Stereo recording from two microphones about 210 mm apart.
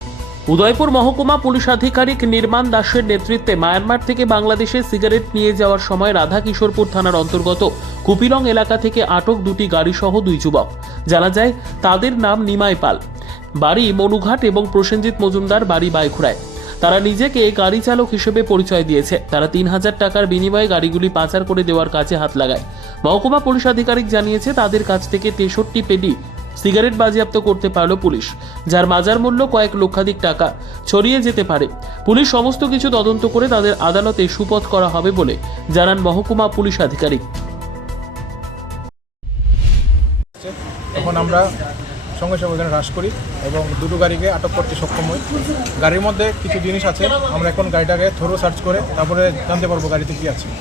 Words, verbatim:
উদয়পুর মহকুমা পুলিশ আধিকারিক নির্মাণ দাসের নেতৃত্বে মায়ানমার থেকে বাংলাদেশে সিগারেট নিয়ে যাওয়ার সময় রাধা কিশোরপুর থানার অন্তর্গত কুপিলং এলাকা থেকে আটক দুটি গাড়ি সহ দুই যুবক। জানা যায় তাদের নাম নিমাই পাল, বাড়ি মনুঘাট, এবং প্রসেনজিৎ মজুমদার, বাড়ি বাইখুড়ায়। তারা নিজেকে গাড়ি চালক হিসেবে পরিচয় দিয়েছে। তারা তিন হাজার টাকার বিনিময়ে গাড়িগুলি পাচার করে দেওয়ার কাজে হাত লাগায়। মহকুমা পুলিশ আধিকারিক জানিয়েছে তাদের কাছ থেকে তেষট্টি পেডি সিগারেট বাজেয়াপ্ত করতে পারল পুলিশ, যার বাজার মূল্য কয়েক লক্ষাধিক টাকা ছড়িয়ে যেতে পারে। পুলিশ সমস্ত কিছু তদন্ত করে তাদের আদালতে সুপথ করা হবে বলে জানান মহকুমা পুলিশ আধিকারিক। তখন আমরা সঙ্গে সঙ্গে এখানে হ্রাস করি এবং দুটো গাড়িকে আটক করতে সক্ষম হই। গাড়ির মধ্যে কিছু জিনিস আছে, আমরা এখন গাড়িটাকে থরো সার্চ করে তারপরে জানতে পারবো গাড়িতে কি আছে।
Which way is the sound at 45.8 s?
30° right (ahead or behind).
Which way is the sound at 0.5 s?
10° right (ahead or behind).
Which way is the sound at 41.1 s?
30° right (ahead or behind).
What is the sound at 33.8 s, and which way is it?
Speech, 20° right (ahead or behind).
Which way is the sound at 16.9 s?
20° right (ahead or behind).